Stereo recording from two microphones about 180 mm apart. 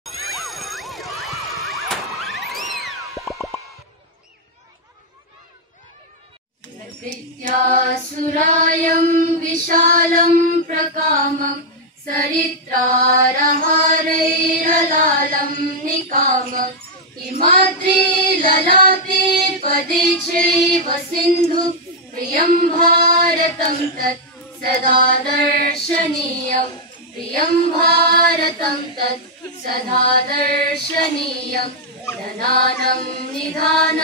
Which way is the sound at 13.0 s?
50° right (ahead or behind).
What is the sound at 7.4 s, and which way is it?
Female singing, 50° right (ahead or behind).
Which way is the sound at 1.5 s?
Centre (ahead or behind).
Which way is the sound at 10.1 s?
50° right (ahead or behind).